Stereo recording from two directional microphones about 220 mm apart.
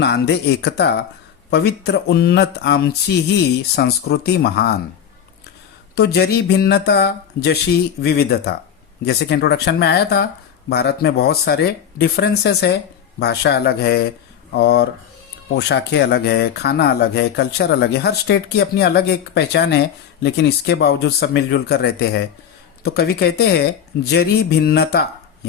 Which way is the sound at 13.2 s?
50° left (ahead or behind).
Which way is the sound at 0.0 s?
50° left (ahead or behind).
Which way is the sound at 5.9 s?
45° left (ahead or behind).